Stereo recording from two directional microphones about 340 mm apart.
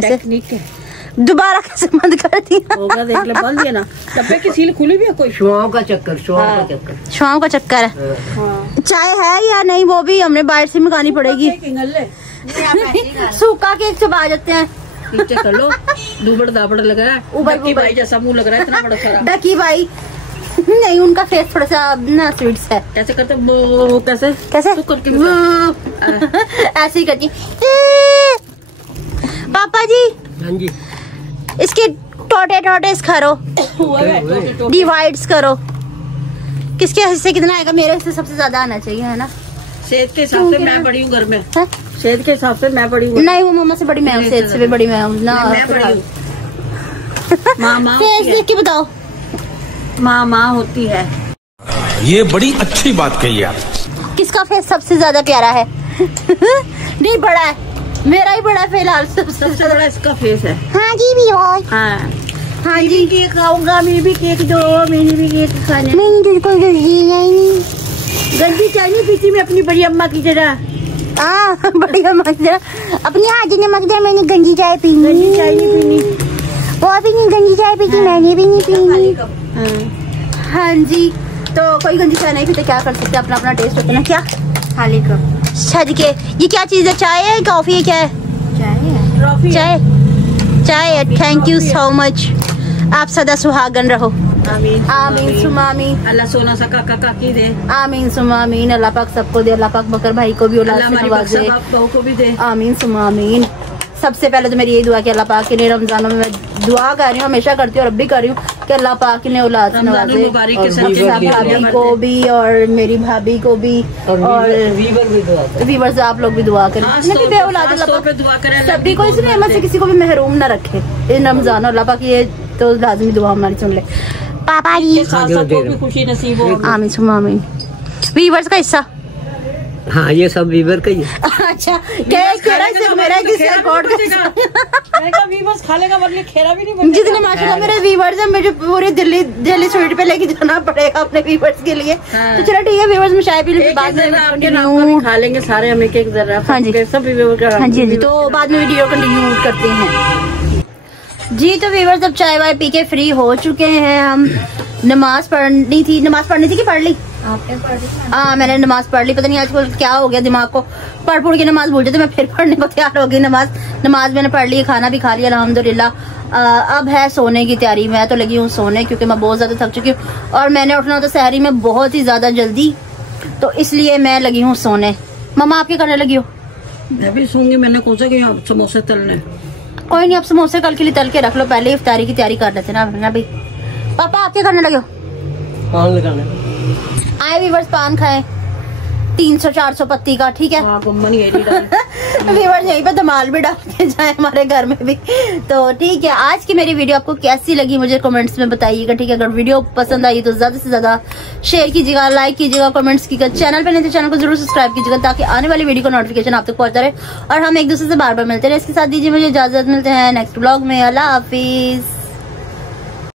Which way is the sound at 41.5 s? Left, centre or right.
Centre.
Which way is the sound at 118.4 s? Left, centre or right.
Left.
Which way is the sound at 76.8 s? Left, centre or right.
Centre.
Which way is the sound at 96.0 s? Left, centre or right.
Left.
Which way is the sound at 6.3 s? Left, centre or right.
Right.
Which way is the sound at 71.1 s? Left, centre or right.
Centre.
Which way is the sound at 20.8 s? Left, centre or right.
Centre.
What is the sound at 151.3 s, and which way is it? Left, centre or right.
A woman's voice, centre.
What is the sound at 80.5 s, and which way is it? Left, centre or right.
Speech, centre.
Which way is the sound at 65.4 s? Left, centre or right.
Centre.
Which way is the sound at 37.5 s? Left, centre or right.
Centre.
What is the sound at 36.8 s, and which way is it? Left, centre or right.
A woman's voice, centre.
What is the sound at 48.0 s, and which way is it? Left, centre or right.
Speech, centre.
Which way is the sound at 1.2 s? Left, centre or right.
Centre.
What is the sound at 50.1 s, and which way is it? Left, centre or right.
Speech, centre.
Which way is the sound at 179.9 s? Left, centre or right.
Centre.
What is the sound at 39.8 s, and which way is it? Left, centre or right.
Speech, left.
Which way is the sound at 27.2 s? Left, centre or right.
Centre.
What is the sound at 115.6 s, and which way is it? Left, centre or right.
A woman's voice, centre.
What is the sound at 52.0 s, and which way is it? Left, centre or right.
Speech, centre.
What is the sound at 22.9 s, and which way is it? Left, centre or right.
A woman's voice, left.